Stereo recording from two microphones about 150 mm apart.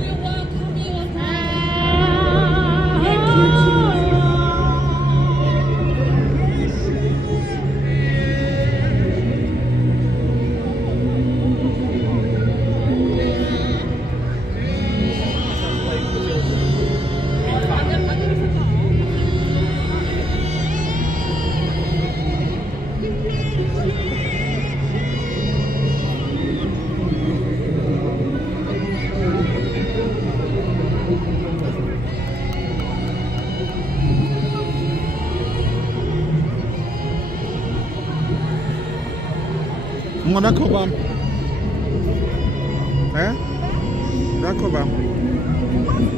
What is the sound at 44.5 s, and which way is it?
Speech, 15° right (ahead or behind).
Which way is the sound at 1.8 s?
30° right (ahead or behind).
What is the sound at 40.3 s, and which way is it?
A man's voice, 35° right (ahead or behind).